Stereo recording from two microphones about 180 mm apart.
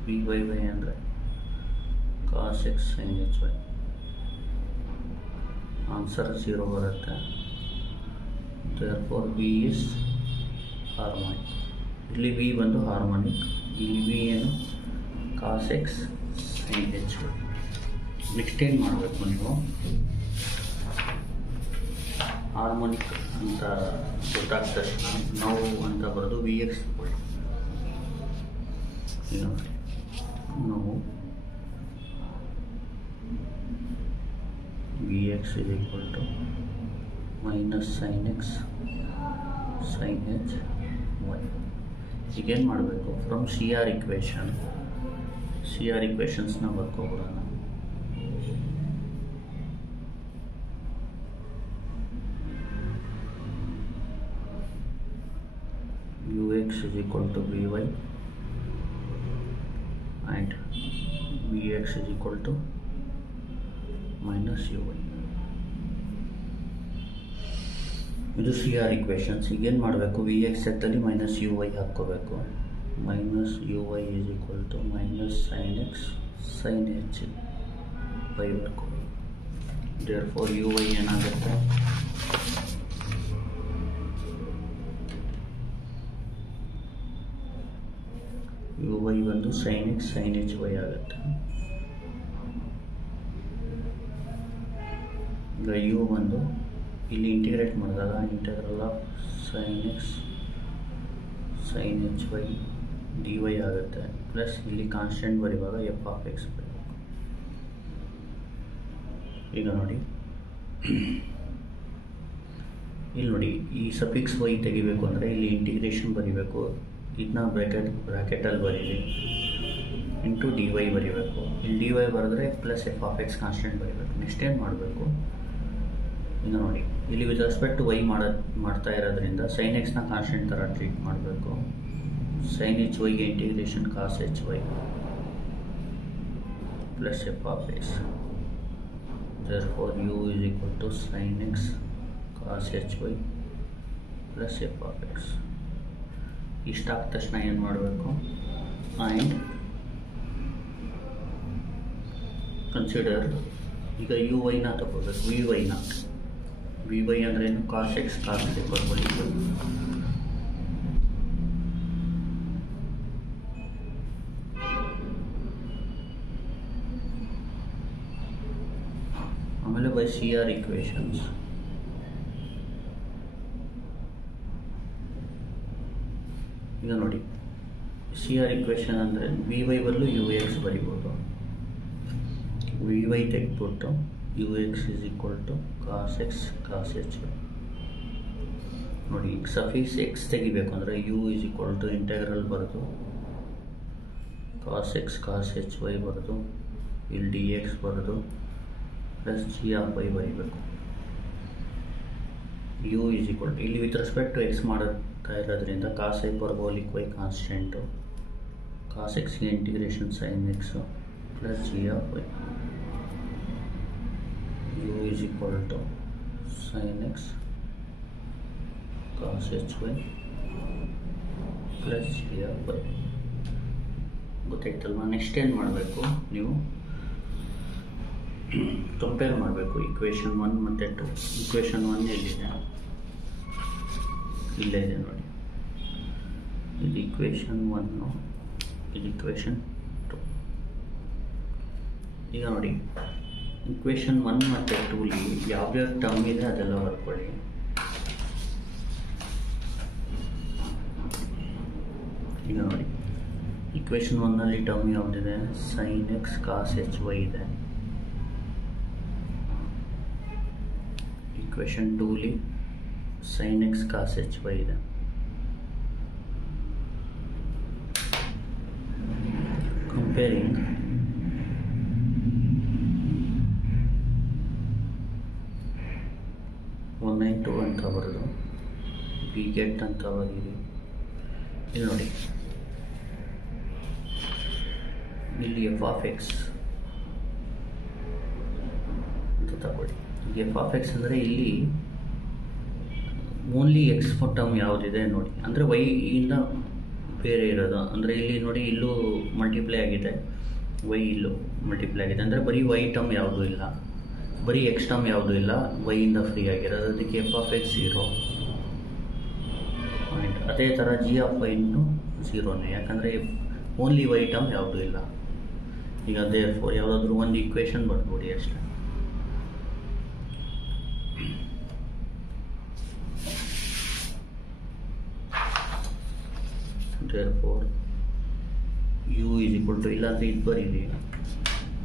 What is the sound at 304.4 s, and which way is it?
Speech, 10° right (ahead or behind).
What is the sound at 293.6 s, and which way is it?
Speech, 10° right (ahead or behind).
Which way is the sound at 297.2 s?
10° right (ahead or behind).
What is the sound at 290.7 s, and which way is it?
Speech, 15° right (ahead or behind).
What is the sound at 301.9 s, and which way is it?
Speech, 10° right (ahead or behind).